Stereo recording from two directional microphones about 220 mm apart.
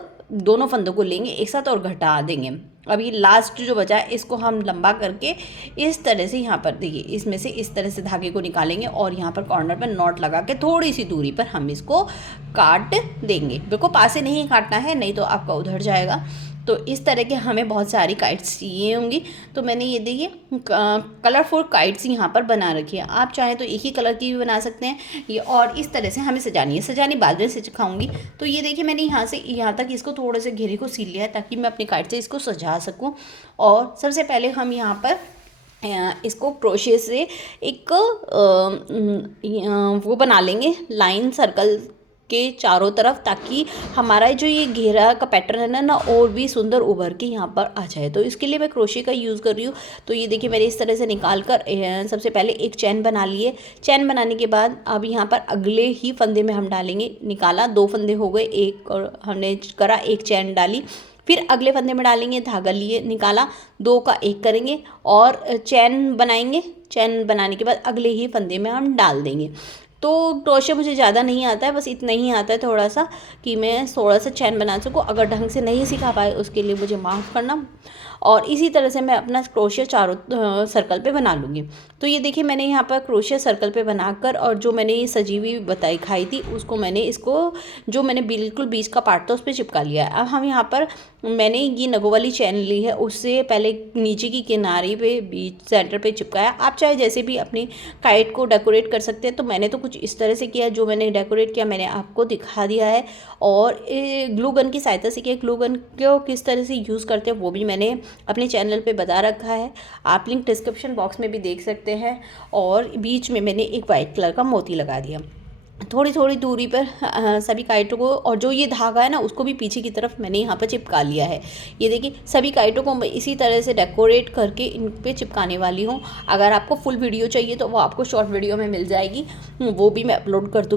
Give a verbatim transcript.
दोनों फंदों को लेंगे एक साथ और घटा देंगे। अब ये लास्ट जो बचा है इसको हम लंबा करके इस तरह से यहाँ पर देखिए इसमें से इस तरह से धागे को निकालेंगे और यहाँ पर कॉर्नर पर नॉट लगा के थोड़ी सी दूरी पर हम इसको काट देंगे। बिल्कुल पास से नहीं काटना है, नहीं तो आपका उधर जाएगा। तो इस तरह के हमें बहुत सारी काइट्स चाहिए होंगी। तो मैंने ये देखिए कलरफुल काइट्स यहाँ पर बना रखी है। आप चाहें तो एक ही कलर की भी बना सकते हैं ये, और इस तरह से हमें सजानी है। सजानी बाद में सिखाऊंगी। तो ये देखिए मैंने यहाँ से यहाँ तक इसको थोड़े से घेरे को सील लिया है ताकि मैं अपनी काइट से इसको सजा सकूँ। और सबसे पहले हम यहाँ पर इसको क्रोशे से एक वो बना लेंगे लाइन सर्कल के चारों तरफ, ताकि हमारा जो ये घेरा का पैटर्न है ना ना और भी सुंदर उभर के यहाँ पर आ जाए। तो इसके लिए मैं क्रोशे का यूज़ कर रही हूँ। तो ये देखिए मैंने इस तरह से निकाल कर सबसे पहले एक चैन बना लिए। चैन बनाने के बाद अब यहाँ पर अगले ही फंदे में हम डालेंगे। निकाला, दो फंदे हो गए, एक और हमने करा, एक चैन डाली, फिर अगले फंदे में डालेंगे, धागा लिए, निकाला, दो का एक करेंगे और चैन बनाएंगे। चैन बनाने के बाद अगले ही फंदे में हम डाल देंगे। तो क्रोशे मुझे ज़्यादा नहीं आता है, बस इतना ही आता है थोड़ा सा कि मैं थोड़ा सा चैन बना सकूँ। अगर ढंग से नहीं सिखा पाए उसके लिए मुझे माफ़ करना। और इसी तरह से मैं अपना क्रोशे चारों सर्कल पे बना लूँगी। तो ये देखिए मैंने यहाँ पर क्रोशे सर्कल पे बनाकर और जो मैंने ये सजी हुई बताई खाई थी उसको मैंने इसको जो मैंने बिल्कुल बीच का पार्ट था उस पर चिपका लिया है। अब हम यहाँ पर मैंने ये नगों वाली चैन ली है, उससे पहले नीचे की किनारे पे बीच सेंटर पे चिपकाया। आप चाहे जैसे भी अपनी काइट को डेकोरेट कर सकते हैं। तो मैंने तो कुछ इस तरह से किया, जो मैंने डेकोरेट किया मैंने आपको दिखा दिया है। और ग्लू गन की सहायता से किया। ग्लू गन को किस तरह से यूज़ करते हैं वो भी मैंने अपने चैनल पे बता रखा है, आप लिंक डिस्क्रिप्शन बॉक्स में भी देख सकते हैं। और बीच में मैंने एक वाइट कलर का मोती लगा दिया थोड़ी थोड़ी दूरी पर आ, सभी काइटों को। और जो ये धागा है ना उसको भी पीछे की तरफ मैंने यहाँ पर चिपका लिया है। ये देखिए सभी काइटों को मैं इसी तरह से डेकोरेट करके इन पे चिपकाने वाली हूँ। अगर आपको फुल वीडियो चाहिए तो वो आपको शॉर्ट वीडियो में मिल जाएगी, वो भी मैं अपलोड कर दूँगी।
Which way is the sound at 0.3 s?
25° right (ahead or behind).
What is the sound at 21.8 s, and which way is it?
A woman's voice, 30° right (ahead or behind).